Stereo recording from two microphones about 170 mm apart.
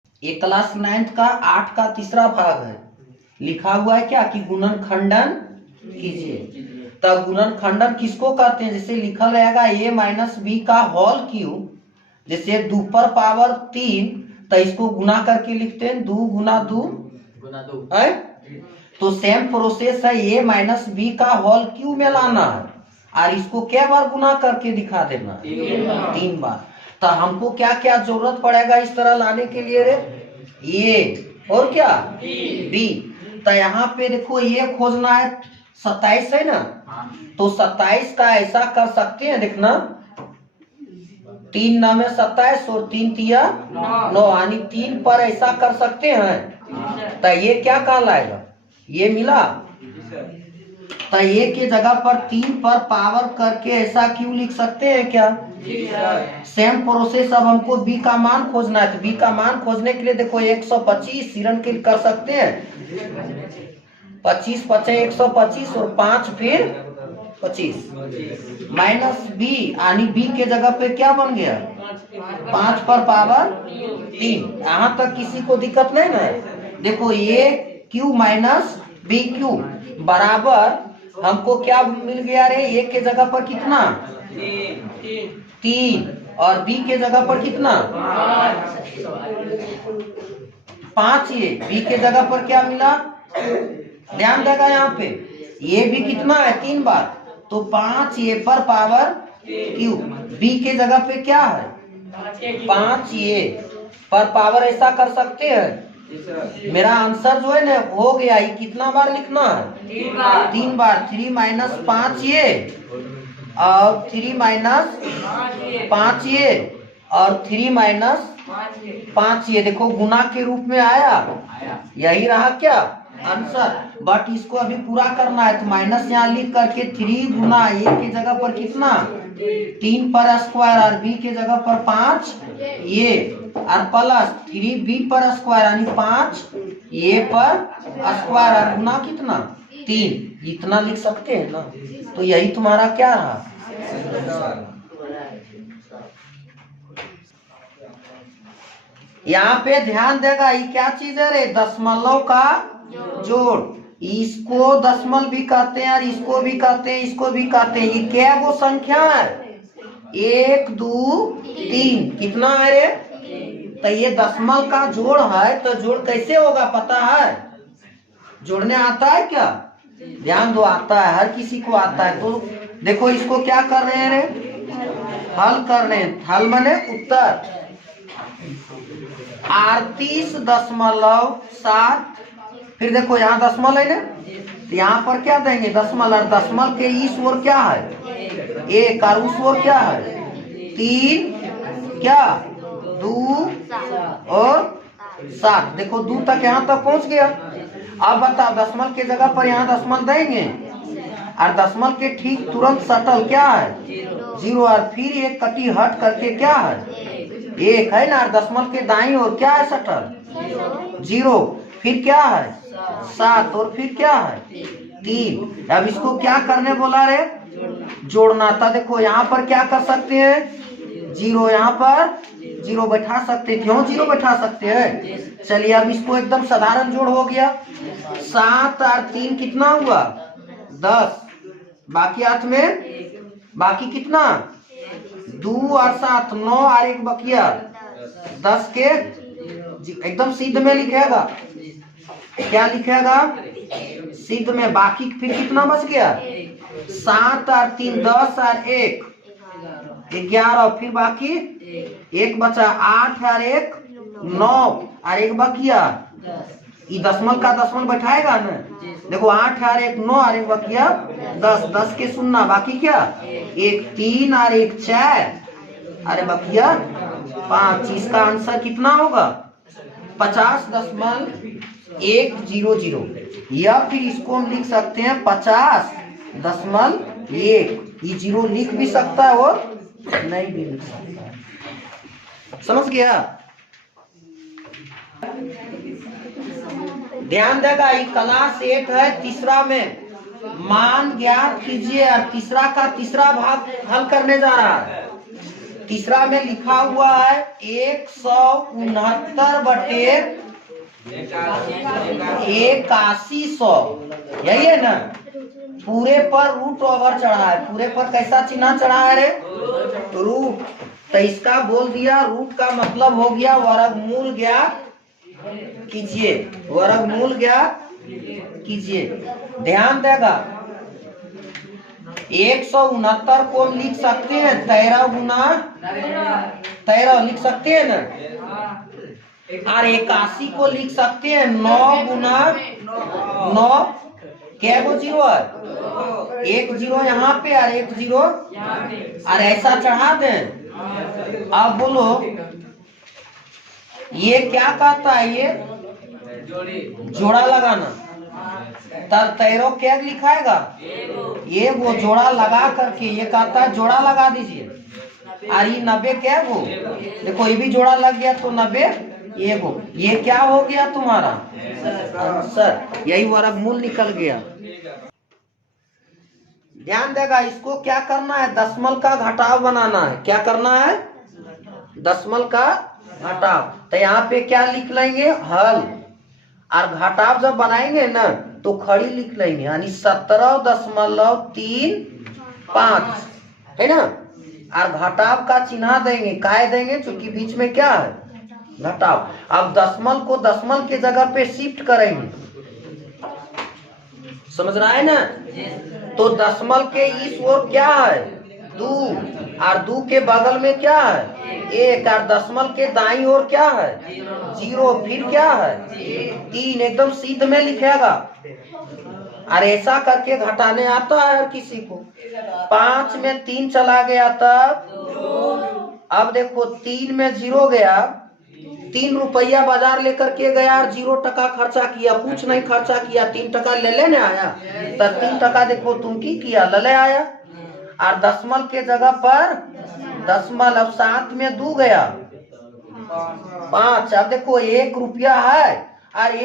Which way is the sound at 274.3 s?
15° right (ahead or behind).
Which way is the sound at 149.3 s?
25° right (ahead or behind).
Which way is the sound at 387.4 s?
20° right (ahead or behind).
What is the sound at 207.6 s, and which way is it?
Speech, 15° right (ahead or behind).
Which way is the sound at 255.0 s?
15° right (ahead or behind).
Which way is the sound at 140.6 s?
35° right (ahead or behind).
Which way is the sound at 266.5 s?
20° right (ahead or behind).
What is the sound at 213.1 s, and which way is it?
Speech, 10° right (ahead or behind).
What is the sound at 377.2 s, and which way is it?
Speech, 25° right (ahead or behind).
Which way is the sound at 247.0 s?
20° right (ahead or behind).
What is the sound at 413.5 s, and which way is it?
A man's voice, 25° right (ahead or behind).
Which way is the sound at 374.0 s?
10° right (ahead or behind).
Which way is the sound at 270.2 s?
25° right (ahead or behind).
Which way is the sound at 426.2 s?
25° right (ahead or behind).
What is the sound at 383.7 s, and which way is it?
Speech, 25° right (ahead or behind).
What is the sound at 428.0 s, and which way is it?
A man's voice, 20° right (ahead or behind).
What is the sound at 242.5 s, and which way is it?
Speech, 15° right (ahead or behind).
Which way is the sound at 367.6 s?
15° right (ahead or behind).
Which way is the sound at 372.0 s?
30° right (ahead or behind).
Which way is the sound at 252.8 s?
15° right (ahead or behind).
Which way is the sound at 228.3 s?
20° right (ahead or behind).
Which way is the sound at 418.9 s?
30° right (ahead or behind).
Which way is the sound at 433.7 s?
25° right (ahead or behind).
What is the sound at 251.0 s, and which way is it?
Speech, 15° right (ahead or behind).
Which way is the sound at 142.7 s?
20° right (ahead or behind).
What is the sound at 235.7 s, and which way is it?
A man's voice, 20° right (ahead or behind).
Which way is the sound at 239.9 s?
20° right (ahead or behind).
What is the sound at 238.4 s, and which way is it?
A man's voice, 20° right (ahead or behind).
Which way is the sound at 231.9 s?
20° right (ahead or behind).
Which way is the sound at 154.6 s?
20° right (ahead or behind).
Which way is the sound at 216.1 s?
10° right (ahead or behind).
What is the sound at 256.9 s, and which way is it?
A man's voice, 15° right (ahead or behind).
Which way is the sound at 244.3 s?
15° right (ahead or behind).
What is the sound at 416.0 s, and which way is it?
A man's voice, 25° right (ahead or behind).